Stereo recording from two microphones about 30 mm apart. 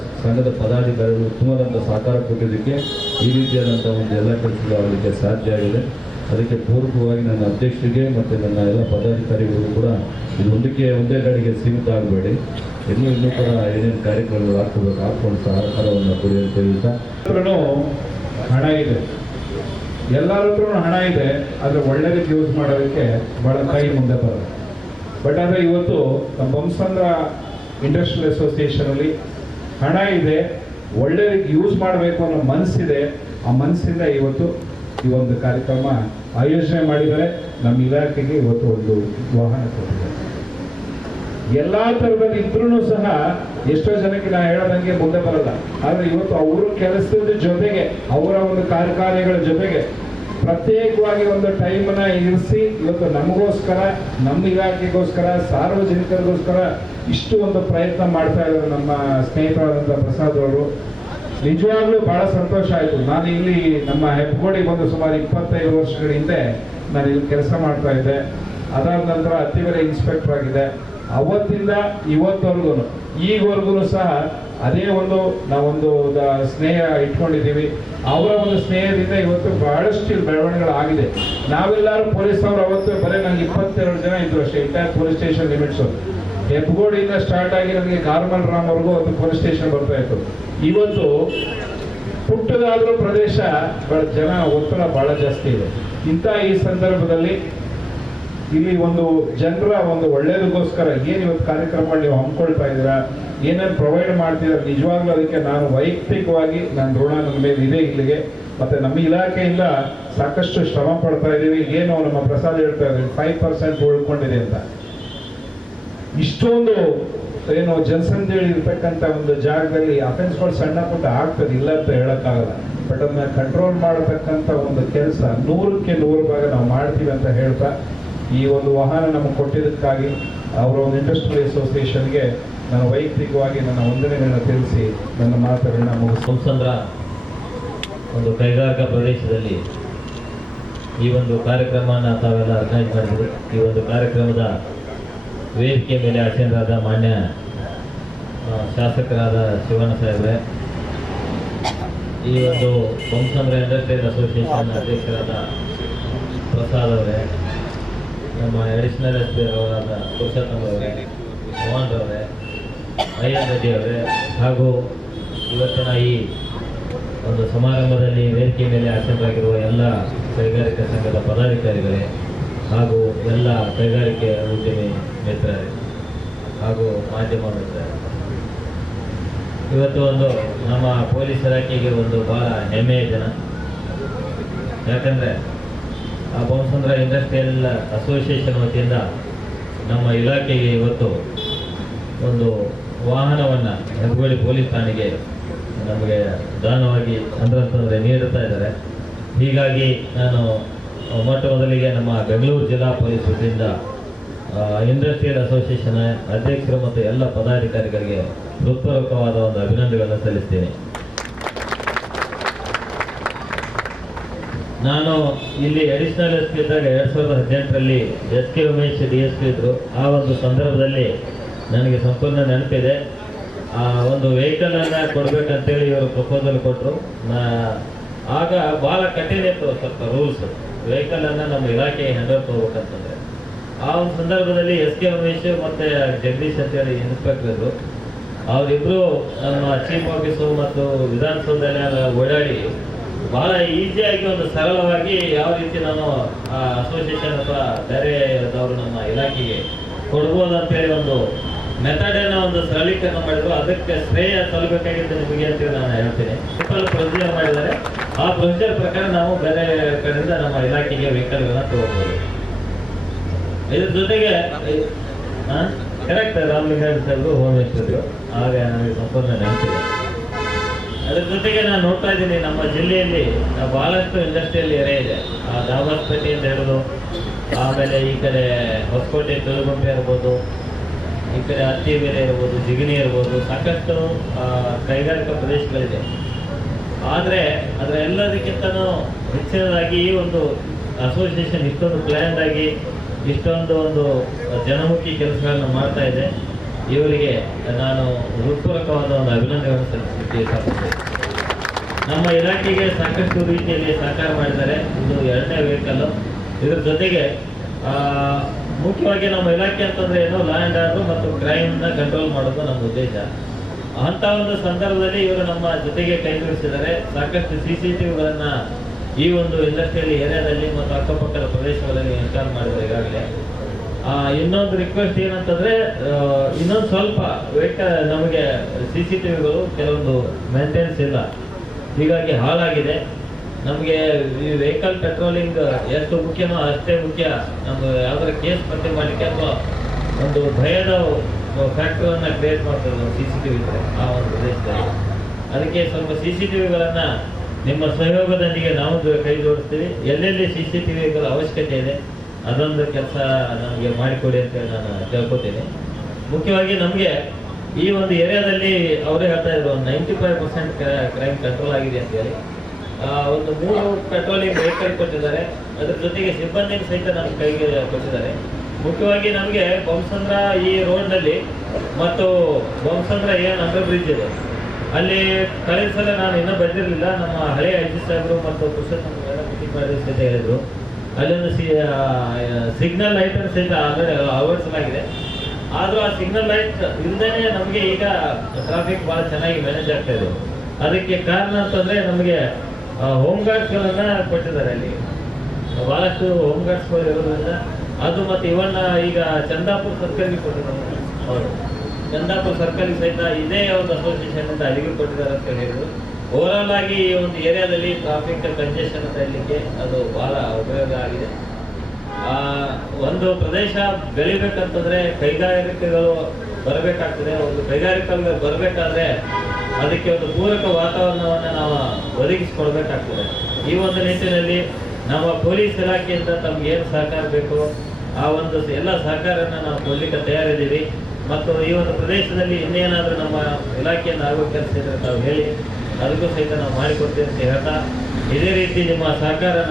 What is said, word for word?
ಸಂಘದ ಪದಾಧಿಕಾರಿಗಳು ಉತ್ತಮವಾದಂಥ ಸಹಕಾರ ಕೊಟ್ಟಿದ್ದಕ್ಕೆ ಈ ರೀತಿಯಾದಂಥ ಒಂದು ಎಲ್ಲ ಕೆಲಸಗಳು ಆಗಲಿಕ್ಕೆ ಸಾಧ್ಯ ಆಗಿದೆ. ಅದಕ್ಕೆ ಪೂರ್ವಕವಾಗಿ ನನ್ನ ಅಧ್ಯಕ್ಷರಿಗೆ ಮತ್ತು ನನ್ನ ಎಲ್ಲ ಪದಾಧಿಕಾರಿಗಳು ಕೂಡ ಇದು ಒಂದಕ್ಕೆ ಒಂದೇ ಗಾಡಿಗೆ ಸೀಮಿತ ಆಗಬೇಡಿ, ಇನ್ನೂ ಇನ್ನೂ ಕೂಡ ಏನೇನು ಕಾರ್ಯಕ್ರಮಗಳು ಹಾಕ್ಕೋಬೇಕು ಹಾಕ್ಕೊಂಡು ಸಹಕಾರವನ್ನು ಕೊಡಿ ಅಂತ ಹೇಳ್ತಾ ಹಣ ಇದೆ, ಎಲ್ಲರ ಹತ್ರ ಹಣ ಇದೆ, ಆದರೆ ಒಳ್ಳೆಯದಕ್ಕೆ ಯೂಸ್ ಮಾಡೋದಕ್ಕೆ ಭಾಳ ಕೈ ಮುಂದೆ ಬರೋದು. ಬಟ್ ಆದರೆ ಇವತ್ತು ನಮ್ಮ ಬೊಮ್ಮಸಂದ್ರ ಇಂಡಸ್ಟ್ರಿಯಲ್ ಅಸೋಸಿಯೇಷನಲ್ಲಿ ಹಣ ಇದೆ, ಒಳ್ಳೆಯದಕ್ಕೆ ಯೂಸ್ ಮಾಡಬೇಕು ಅನ್ನೋ ಮನಸ್ಸಿದೆ. ಆ ಮನಸ್ಸಿಂದ ಇವತ್ತು ಈ ಒಂದು ಕಾರ್ಯಕ್ರಮ ಆಯೋಜನೆ ಮಾಡಿದರೆ ನಮ್ಮ ಇಲಾಖೆಗೆ ಇವತ್ತು ಒಂದು ವಾಹನ ಕೊಟ್ಟಿದ್ದಾರೆ. ಎಲ್ಲ ಥರದಲ್ಲಿ ಇದ್ರೂ ಸಹ ಎಷ್ಟೋ ಜನಕ್ಕೆ ನಾ ಹೇಳೋದಂಗೆ ಮುಂದೆ ಬರಲ್ಲ. ಆದರೆ ಇವತ್ತು ಅವರು ಕೆಲಸದ ಜೊತೆಗೆ ಅವರ ಒಂದು ಕಾರ್ಯಕಾರ್ಯಗಳ ಜೊತೆಗೆ ಪ್ರತ್ಯೇಕವಾಗಿ ಒಂದು ಟೈಮನ್ನ ಇರಿಸಿ ಇವತ್ತು ನಮಗೋಸ್ಕರ, ನಮ್ಮ ಇಲಾಖೆಗೋಸ್ಕರ, ಸಾರ್ವಜನಿಕರಿಗೋಸ್ಕರ ಇಷ್ಟು ಒಂದು ಪ್ರಯತ್ನ ಮಾಡ್ತಾ ಇದ್ದಾರೆ ನಮ್ಮ ಸ್ನೇಹಿತರಾದಂಥ ಪ್ರಸಾದ್ ಅವರು. ನಿಜವಾಗ್ಲೂ ಬಹಳ ಸಂತೋಷ ಆಯಿತು. ನಾನು ಇಲ್ಲಿ ನಮ್ಮ ಹೆಬ್ಬಗೋಡಿಗೆ ಬಂದು ಸುಮಾರು ಇಪ್ಪತ್ತೈದು ವರ್ಷಗಳ ಹಿಂದೆ ನಾನು ಇಲ್ಲಿ ಕೆಲಸ ಮಾಡ್ತಾ ಇದ್ದೆ. ಅದಾದ ನಂತರ ಅತ್ತಿಬೇರೆ ಇನ್ಸ್ಪೆಕ್ಟರ್ ಆಗಿದೆ. ಅವತ್ತಿಂದ ಇವತ್ತವರೆಗೂ ಈವರೆಗೂ ಸಹ ಅದೇ ಒಂದು ನಾವೊಂದು ಸ್ನೇಹ ಇಟ್ಕೊಂಡಿದ್ದೀವಿ. ಅವರ ಒಂದು ಸ್ನೇಹದಿಂದ ಇವತ್ತು ಬಹಳಷ್ಟು ಬೆಳವಣಿಗೆಗಳಾಗಿದೆ. ನಾವೆಲ್ಲರೂ ಪೊಲೀಸವರು ಅವತ್ತು ಬರೀ ನನಗೆ ಇಪ್ಪತ್ತೆರಡು ಜನ ಇದ್ರು ಅಷ್ಟೇ, entire police station limits. ಹೆಬ್ಬಗೋಡಿಯಿಂದ start ಆಗಿ ನಮಗೆ ಕಾರ್ಮಲ್ ರಾಮ್ವರೆಗೂ ಒಂದು ಪೊಲೀಸ್ ಸ್ಟೇಷನ್ ಬರ್ತಾ ಇತ್ತು. ಇವತ್ತು ಪುಟ್ಟದಾದರೂ ಪ್ರದೇಶ ಬಹಳ ಜನ ಒತ್ತಡ ಬಹಳ ಜಾಸ್ತಿ ಇದೆ. ಇಂಥ ಈ ಸಂದರ್ಭದಲ್ಲಿ ಇಲ್ಲಿ ಒಂದು ಜನರ ಒಂದು ಒಳ್ಳೇದಕ್ಕೋಸ್ಕರ ಏನು ಇವತ್ತು ಕಾರ್ಯಕ್ರಮಗಳು ನೀವು ಹಮ್ಮಿಕೊಳ್ತಾ ಇದ್ದೀರಾ, ಏನೇನು ಪ್ರೊವೈಡ್ ಮಾಡ್ತಿದ್ದಾರೆ, ನಿಜವಾಗ್ಲೂ ಅದಕ್ಕೆ ನಾನು ವೈಯಕ್ತಿಕವಾಗಿ ನನ್ನ ಋಣ ನನ್ನ ಮೇಲೆ ಇದೆ ಇಲ್ಲಿಗೆ. ಮತ್ತು ನಮ್ಮ ಇಲಾಖೆಯಿಂದ ಸಾಕಷ್ಟು ಶ್ರಮ ಪಡ್ತಾ ಇದ್ದೀವಿ. ಏನು ನಮ್ಮ ಪ್ರಸಾದ್ ಹೇಳ್ತಾ ಇದ್ದೀವಿ, ಫೈವ್ ಪರ್ಸೆಂಟ್ ಉಳ್ಕೊಂಡಿದೆ ಅಂತ. ಇಷ್ಟೊಂದು ಏನು ಜನಸಂದಣಿ ಇರ್ತಕ್ಕಂಥ ಒಂದು ಜಾಗದಲ್ಲಿ ಅಫೆನ್ಸ್ಗಳು ಸಣ್ಣ ಪುಟ್ಟ ಆಗ್ತದೆ, ಇಲ್ಲ ಅಂತ ಹೇಳೋಕ್ಕಾಗಲ್ಲ. ಬಟ್ ಅದನ್ನ ಕಂಟ್ರೋಲ್ ಮಾಡತಕ್ಕಂಥ ಒಂದು ಕೆಲಸ ನೂರಕ್ಕೆ ನೂರು ಭಾಗ ನಾವು ಮಾಡ್ತೀವಿ ಅಂತ ಹೇಳ್ತಾ ಈ ಒಂದು ವಾಹನ ನಮಗೆ ಕೊಟ್ಟಿದ್ದಕ್ಕಾಗಿ ಅವರ ಒಂದು ಇಂಡಸ್ಟ್ರಿಯಲ್ ಅಸೋಸಿಯೇಷನ್ಗೆ ನಾನು ವೈಯಕ್ತಿಕವಾಗಿ ನನ್ನ ವಂದನೆಗಳನ್ನ ತಿಳಿಸಿ ನನ್ನ ಮಾತುಗಳನ್ನ ಮುಗಿಸಿ. ಬೊಮ್ಮಸಂದ್ರ ಒಂದು ಕೈಗಾರಿಕಾ ಪ್ರದೇಶದಲ್ಲಿ ಈ ಒಂದು ಕಾರ್ಯಕ್ರಮನ ತಾವೆಲ್ಲ ಆರ್ಗನೈಸ್ ಮಾಡಿದ್ವಿ. ಈ ಒಂದು ಕಾರ್ಯಕ್ರಮದ ವೇದಿಕೆ ಮೇಲೆ ಆಸೀನರಾದ ಮಾನ್ಯ ಶಾಸಕರಾದ ಶಿವಣ್ಣ ಸಾಹೇಬ್ರೆ, ಈ ಒಂದು ಬೊಮ್ಮಸಂದ್ರ ಇಂಡಸ್ಟ್ರಿಯಲ್ ಅಸೋಸಿಯೇಷನ್ ಅಧ್ಯಕ್ಷರಾದ ಪ್ರಸಾದ್ ಅವರೇ, ನಮ್ಮ ಅಡಿಷನಲ್ ಎಸ್ ಪಿ ಅವರಾದ ಪುರುಷೋತ್ತಮ್ ಅವರೇ, ಮೋಹನ್ ಅವರೇ, ಅಯ್ಯನ್ ರೆಡ್ಡಿ ಅವರೇ, ಹಾಗೂ ಇವತ್ತಿನ ಈ ಒಂದು ಸಮಾರಂಭದಲ್ಲಿ ವೇದಿಕೆ ಮೇಲೆ ಆಸೀನರಾಗಿರುವ ಎಲ್ಲ ಕೈಗಾರಿಕಾ ಸಂಘದ ಪದಾಧಿಕಾರಿಗಳೇ ಹಾಗೂ ಎಲ್ಲ ಕೈಗಾರಿಕೆ ಉದ್ಯಮಿ ಮಿತ್ರರೇ ಹಾಗೂ ಮಾಧ್ಯಮ ಮಿತ್ರರೇ, ಇವತ್ತು ಒಂದು ನಮ್ಮ ಪೊಲೀಸ್ ಇಲಾಖೆಗೆ ಒಂದು ಭಾಳ ಹೆಮ್ಮೆಯ ದಿನ. ಯಾಕಂದರೆ ಆ ಬೊಮ್ಮಸಂದ್ರ ಇಂಡಸ್ಟ್ರಿಯಲ್ ಅಸೋಸಿಯೇಷನ್ ವತಿಯಿಂದ ನಮ್ಮ ಇಲಾಖೆಗೆ ಇವತ್ತು ಒಂದು ವಾಹನವನ್ನು ಹೆಬ್ಬಗೋಡಿ ಪೊಲೀಸ್ ಠಾಣೆಗೆ ನಮಗೆ ದಾನವಾಗಿ ಅಂತಂದರೆ ನೀಡುತ್ತಾ ಇದ್ದಾರೆ. ಹೀಗಾಗಿ ನಾನು ಮೊಟ್ಟ ಮೊದಲಿಗೆ ನಮ್ಮ ಬೆಂಗಳೂರು ಜಿಲ್ಲಾ ಪೊಲೀಸ್ ವತಿಯಿಂದ ಇಂಡಸ್ಟ್ರಿಯಲ್ ಅಸೋಸಿಯೇಷನ್ ಅಧ್ಯಕ್ಷರು ಮತ್ತು ಎಲ್ಲ ಪದಾಧಿಕಾರಿಗಳಿಗೆ ಹೃತ್ಪೂರ್ವಕವಾದ ಒಂದು ಅಭಿನಂದನೆಗಳನ್ನು ಸಲ್ಲಿಸ್ತೀನಿ. ನಾನು ಇಲ್ಲಿ ಅಡಿಷನಲ್ ಎಸ್ ಪಿ ಇದ್ದಾಗ ಎರಡು ಸಾವಿರದ ಹದಿನೆಂಟರಲ್ಲಿ S K Umesh D S P ಇದ್ದರು. ಆ ಒಂದು ಸಂದರ್ಭದಲ್ಲಿ ನನಗೆ ಸಂಪೂರ್ಣ ನೆನಪಿದೆ. ಆ ಒಂದು ವೆಹಿಕಲನ್ನು ಕೊಡಬೇಕಂತೇಳಿ ಇವರು ಪ್ರಪೋಸಲ್ ಕೊಟ್ಟರು. ನಾ ಆಗ ಭಾಳ ಕಠಿಣ ಇತ್ತು ಸ್ವಲ್ಪ ರೂಲ್ಸ್, ವೆಹಿಕಲನ್ನು ನಮ್ಮ ಇಲಾಖೆಗೆ ಹ್ಯಾಂಡ್ ಓವರ್ ಕೊಡ್ಬೇಕಂತಂದರೆ. ಆ ಒಂದು ಸಂದರ್ಭದಲ್ಲಿ ಎಸ್ ಕೆ ಉಮೇಶ್ ಮತ್ತು ಜಗದೀಶ್ ಅಂತೇಳಿ ಇನ್ಸ್ಪೆಕ್ಟರ್ ಇದ್ದರು. ಅವರಿಬ್ಬರು ನಮ್ಮ ಚೀಫ್ ಆಫೀಸರು ಮತ್ತು ವಿಧಾನಸೌಧದಲ್ಲಿ ಓಡಾಡಿ ಭಾಳ ಈಸಿಯಾಗಿ ಒಂದು ಸರಳವಾಗಿ ಯಾವ ರೀತಿ ನಾನು ಆ ಅಸೋಸಿಯೇಷನ್ ಅಥವಾ ಬೇರೆದವರು ನಮ್ಮ ಇಲಾಖೆಗೆ ಕೊಡ್ಬೋದು ಅಂತೇಳಿ ಒಂದು ಮೆಥಡನ್ನು ಒಂದು ಸರಳೀಕರಣ ಮಾಡಿದ್ರು. ಅದಕ್ಕೆ ಶ್ರೇಯ ಸಲ್ಲಬೇಕಾಗಿದ್ದು ನಿಮಗೆ ಅಂತೇಳಿ ನಾನು ಹೇಳ್ತೀನಿ. ಸಿಂಪಲ್ ಪ್ರೊಸೀಜರ್ ಮಾಡಿದ್ದಾರೆ. ಆ ಪ್ರೊಸೀಜರ್ ಪ್ರಕಾರ ನಾವು ಬೇರೆ ಕಡೆಯಿಂದ ನಮ್ಮ ಇಲಾಖೆಗೆ ವೆಹಿಕಲ್ಗಳನ್ನ ತಗೋಬಹುದು. ಇದ್ರ ಜೊತೆಗೆ ಕರೆಕ್ಟ್ ರಾಮಲಿಂಗಾರೆಡ್ಡಿ ಸಾಹೇಬರು ಹೋಮ್ ಮಿನಿಸ್ಟರ್, ಆಗ ನಮಗೆ ಸಂಪೂರ್ಣ ನೆನಪಿದೆ. ಅದ್ರ ಜೊತೆಗೆ ನಾನು ನೋಡ್ತಾ ಇದ್ದೀನಿ ನಮ್ಮ ಜಿಲ್ಲೆಯಲ್ಲಿ ಬಹಳಷ್ಟು ಇಂಡಸ್ಟ್ರಿಯಲ್ ಏರಿಯಾ ಇದೆ. ಆ ದಾಬಾಸ್ಪೇಟೆಯಿಂದ ಹಿಡಿದು ಆಮೇಲೆ ಈ ಕಡೆ ಹೊಸಕೋಟೆ ಬೆಳಗುಂಬೆ ಇರ್ಬೋದು, ಈ ಕಡೆ ಹತ್ತಿಬೇರೆ ಇರ್ಬೋದು, ಜಿಗಣಿ ಇರ್ಬೋದು, ಸಾಕಷ್ಟು ಕೈಗಾರಿಕಾ ಪ್ರದೇಶಗಳಿದೆ. ಆದರೆ ಅದರ ಎಲ್ಲದಕ್ಕಿಂತನೂ ಹೆಚ್ಚಿನದಾಗಿ ಈ ಒಂದು ಅಸೋಸಿಯೇಷನ್ ಇಷ್ಟೊಂದು ಪ್ಲ್ಯಾನ್ಡ್ ಆಗಿ ಇಷ್ಟೊಂದು ಒಂದು ಜನಮುಖಿ ಕೆಲಸಗಳನ್ನು ಮಾಡ್ತಾ ಇದೆ. ಇವರಿಗೆ ನಾನು ಹೃತ್ಪೂರ್ವಕವಾದ ಒಂದು ಅಭಿನಂದನೆಗಳನ್ನು ಸಲ್ಲಿಸಲಿಕ್ಕೆ ಇಷ್ಟಪಡ್ತೇನೆ. ನಮ್ಮ ಇಲಾಖೆಗೆ ಸಾಕಷ್ಟು ರೀತಿಯಲ್ಲಿ ಸಹಕಾರ ಮಾಡಿದ್ದಾರೆ. ಇದು ಎರಡನೇ ವೆಹಿಕಲ್ಲು. ಇದ್ರ ಜೊತೆಗೆ ಮುಖ್ಯವಾಗಿ ನಮ್ಮ ಇಲಾಖೆ ಅಂತಂದ್ರೆ ಏನು, ಲಾ ಆ್ಯಂಡ್ ಆರ್ಡರ್ ಮತ್ತು ಕ್ರೈಮ್ನ ಕಂಟ್ರೋಲ್ ಮಾಡೋದು ನಮ್ಮ ಉದ್ದೇಶ. ಅಂಥ ಒಂದು ಸಂದರ್ಭದಲ್ಲಿ ಇವರು ನಮ್ಮ ಜೊತೆಗೆ ಕೈ ಜೋಡಿಸಿದ್ದಾರೆ. ಸಾಕಷ್ಟು ಸಿ ಸಿ ಟಿ ವಿಗಳನ್ನು ಈ ಒಂದು ಇಂಡಸ್ಟ್ರಿಯಲ್ ಏರಿಯಾದಲ್ಲಿ ಮತ್ತು ಅಕ್ಕಪಕ್ಕದ ಪ್ರದೇಶಗಳಲ್ಲಿ ಇನ್ಸ್ಟಾಲ್ ಮಾಡಿದ್ದಾರೆ ಈಗಾಗಲೇ. ಇನ್ನೊಂದು ರಿಕ್ವೆಸ್ಟ್ ಏನಂತಂದರೆ, ಇನ್ನೊಂದು ಸ್ವಲ್ಪ ವೆಹಿಕಲ್ ನಮಗೆ ಸಿ ಸಿ ಟಿ ವಿಗಳು ಕೆಲವೊಂದು ಮೇಂಟೆನೆನ್ಸ್ ಇಲ್ಲ, ಹೀಗಾಗಿ ಹಾಳಾಗಿದೆ. ನಮಗೆ ಈ ವೆಹಿಕಲ್ ಪೆಟ್ರೋಲಿಂಗ್ ಎಷ್ಟು ಮುಖ್ಯನೋ ಅಷ್ಟೇ ಮುಖ್ಯ. ನಮ್ಗೆ ಯಾವ್ದಾರ ಕೇಸ್ ಪತ್ತೆ ಮಾಡಲಿಕ್ಕೆ ಅಥವಾ ಒಂದು ಭಯದ ಫ್ಯಾಕ್ಟರನ್ನು ಕ್ರಿಯೇಟ್ ಮಾಡ್ತಾರೆ ನಾವು ಸಿ ಸಿ ಟಿ ವಿ ಆ ಒಂದು ಪ್ರದೇಶದಲ್ಲಿ. ಅದಕ್ಕೆ ಸ್ವಲ್ಪ ಸಿ ಸಿ ಟಿ ವಿಗಳನ್ನು ನಿಮ್ಮ ಸಹಯೋಗದೊಂದಿಗೆ ನಾವು ಕೈ ಜೋಡಿಸ್ತೀವಿ. ಎಲ್ಲೆಲ್ಲಿ ಸಿ ಸಿ ಟಿ ವಿಗಳ ಅವಶ್ಯಕತೆ ಇದೆ ಅದೊಂದು ಕೆಲಸ ನಮಗೆ ಮಾಡಿಕೊಡಿ ಅಂತೇಳಿ ನಾನು ಕೇಳ್ಕೊತೀನಿ. ಮುಖ್ಯವಾಗಿ ನಮಗೆ ಈ ಒಂದು ಏರಿಯಾದಲ್ಲಿ ಅವರೇ ಹೇಳ್ತಾ ಇದ್ರು ಒಂದು ninety five percent crime control ಆಗಿದೆ ಅಂತೇಳಿ. ಒಂದು ಮೂರು ಪೆಟ್ರೋಲಿಂಗ್ ವೆಹಿಕಲ್ ಕೊಟ್ಟಿದ್ದಾರೆ. ಅದ್ರ ಜೊತೆಗೆ ಸಿಬ್ಬಂದಿ ಸಹಿತ ನಮ್ಗೆ ಕೈಗೆ ಕೊಟ್ಟಿದ್ದಾರೆ. ಮುಖ್ಯವಾಗಿ ನಮಗೆ ಬೊಮ್ಮಸಂದ್ರ ಈ ರೋಡ್ನಲ್ಲಿ ಮತ್ತು ಬೊಮ್ಮಸಂದ್ರ ಏನು ಅಂಡರ್ ಬ್ರಿಡ್ಜ್ ಇದೆ ಅಲ್ಲಿ ಕಳೆದ ಸಲ ನಾನು ಇನ್ನೂ ಬಂದಿರಲಿಲ್ಲ. ನಮ್ಮ ಹಳೆಯ ಐ ಜಿ ಸಾಹೇಬರು ಮತ್ತು ಪುರುಷೋತ್ತಮ ಮೀಟಿಂಗ್ ಮಾಡಿದ ಸಹಿತ ಹೇಳಿದರು. ಅಲ್ಲೊಂದು ಸಿ ಸಿಗ್ನಲ್ ಲೈಟನ್ನು ಸಹಿತ ಆಲ್ರೆಡಿ ಅಳವಡಿಸಲಾಗಿದೆ. ಆದರೂ ಆ ಸಿಗ್ನಲ್ ಲೈಟ್ ಇಲ್ಲದೇ ನಮಗೆ ಈಗ ಟ್ರಾಫಿಕ್ ಭಾಳ ಚೆನ್ನಾಗಿ ಮ್ಯಾನೇಜ್ ಆಗ್ತಾ ಇದೆ. ಅದಕ್ಕೆ ಕಾರಣ ಅಂತಂದರೆ ನಮಗೆ ಹೋಮ್ ಗಾರ್ಡ್ಸ್ಗಳನ್ನು ಕೊಟ್ಟಿದ್ದಾರೆ. ಅಲ್ಲಿ ಭಾಳಷ್ಟು ಹೋಮ್ ಗಾರ್ಡ್ಸ್ಗಳು ಇರೋದ್ರಿಂದ ಅದು ಮತ್ತು ಇವನ್ನ ಈಗ ಚಂದಾಪುರ ಸರ್ಕಲ್ಗೆ ಕೊಟ್ಟಿದ್ದಾರೆ. ಹೌದು, ಚಂದಾಪುರ ಸರ್ಕಲ್ಗೆ ಸಹಿತ ಇದೇ ಒಂದು ಅಸೋಸಿಯೇಷನ್ ಅಂತ ಅಲ್ಲಿಗೆ ಕೊಟ್ಟಿದ್ದಾರೆ ಅಂತ ಹೇಳಿದ್ರು. ಓವರಾಲ್ ಆಗಿ ಈ ಒಂದು ಏರಿಯಾದಲ್ಲಿ ಟ್ರಾಫಿಕ್ ಕಂಜೆಷನ್ ತರಲಿಕ್ಕೆ ಅದು ಬಹಳ ಉಪಯೋಗ ಆಗಿದೆ. ಒಂದು ಪ್ರದೇಶ ಬೆಳಿಬೇಕಂತಂದ್ರೆ ಕೈಗಾರಿಕೆಗಳು ಬರಬೇಕಾಗ್ತದೆ. ಒಂದು ಕೈಗಾರಿಕೆಗಳು ಬರಬೇಕಾದ್ರೆ ಅದಕ್ಕೆ ಒಂದು ಪೂರಕ ವಾತಾವರಣವನ್ನು ನಾವು ಒದಗಿಸಿಕೊಡ್ಬೇಕಾಗ್ತದೆ. ಈ ಒಂದು ನಿಟ್ಟಿನಲ್ಲಿ ನಮ್ಮ ಪೊಲೀಸ್ ಇಲಾಖೆಯಿಂದ ತಮ್ಗೆ ಏನು ಸಹಕಾರ ಬೇಕು ಆ ಒಂದು ಎಲ್ಲ ಸಹಕಾರನ ನಾವು ಕೊಡ್ಲಿಕ್ಕೆ ತಯಾರಿದ್ದೀವಿ. ಮತ್ತು ಈ ಒಂದು ಪ್ರದೇಶದಲ್ಲಿ ಇನ್ನೇನಾದರೂ ನಮ್ಮ ಇಲಾಖೆಯಿಂದ ಆಗೋ ಕೆಲಸ ಇದ್ರೆ ತಾವು ಹೇಳಿ, ಅದಕ್ಕೂ ಸಹಿತ ನಾವು ಮಾಡಿಕೊಡ್ತೀವಿ ಅಂತ ಹೇಳ್ತಾ ಇದೇ ರೀತಿ ನಿಮ್ಮ ಸಹಕಾರ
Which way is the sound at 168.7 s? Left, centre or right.
Centre.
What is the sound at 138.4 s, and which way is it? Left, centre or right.
A man's voice, centre.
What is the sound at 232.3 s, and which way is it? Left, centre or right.
Speech, centre.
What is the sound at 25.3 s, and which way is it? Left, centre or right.
A man's voice, centre.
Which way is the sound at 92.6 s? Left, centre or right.
Centre.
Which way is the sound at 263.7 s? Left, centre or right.
Centre.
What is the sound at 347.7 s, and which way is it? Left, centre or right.
Speech, centre.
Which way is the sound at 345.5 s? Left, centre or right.
Centre.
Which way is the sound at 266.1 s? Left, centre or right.
Centre.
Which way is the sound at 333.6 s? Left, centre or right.
Centre.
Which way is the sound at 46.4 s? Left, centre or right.
Centre.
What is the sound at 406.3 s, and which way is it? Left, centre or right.
A man's voice, centre.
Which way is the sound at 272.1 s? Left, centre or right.
Left.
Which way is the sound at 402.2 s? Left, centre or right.
Centre.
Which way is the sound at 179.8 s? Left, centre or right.
Centre.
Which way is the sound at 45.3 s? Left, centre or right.
Centre.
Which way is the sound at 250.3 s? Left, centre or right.
Centre.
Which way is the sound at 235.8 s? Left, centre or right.
Centre.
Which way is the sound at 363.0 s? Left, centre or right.
Centre.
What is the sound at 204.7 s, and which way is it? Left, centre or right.
A man's voice, centre.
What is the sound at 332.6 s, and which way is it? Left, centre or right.
Speech, left.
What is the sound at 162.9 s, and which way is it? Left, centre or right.
A man's voice, centre.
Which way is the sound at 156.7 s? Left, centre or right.
Centre.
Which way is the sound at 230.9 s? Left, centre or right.
Centre.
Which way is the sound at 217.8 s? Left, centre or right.
Centre.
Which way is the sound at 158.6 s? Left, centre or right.
Centre.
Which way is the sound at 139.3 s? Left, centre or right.
Left.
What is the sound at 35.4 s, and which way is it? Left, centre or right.
A man's voice, centre.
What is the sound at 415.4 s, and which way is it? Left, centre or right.
Speech, left.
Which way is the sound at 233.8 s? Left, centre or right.
Centre.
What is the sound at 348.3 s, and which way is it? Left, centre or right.
A man's voice, left.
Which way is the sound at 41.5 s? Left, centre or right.
Centre.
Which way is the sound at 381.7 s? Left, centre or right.
Left.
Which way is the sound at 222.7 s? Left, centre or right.
Centre.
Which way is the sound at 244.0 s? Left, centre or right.
Left.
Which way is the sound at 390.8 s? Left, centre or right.
Centre.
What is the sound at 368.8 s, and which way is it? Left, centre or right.
Speech, centre.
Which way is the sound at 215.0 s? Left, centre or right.
Left.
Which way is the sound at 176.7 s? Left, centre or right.
Left.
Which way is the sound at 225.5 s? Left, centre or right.
Centre.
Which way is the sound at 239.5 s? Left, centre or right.
Centre.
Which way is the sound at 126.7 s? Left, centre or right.
Centre.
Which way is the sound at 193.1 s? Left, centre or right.
Centre.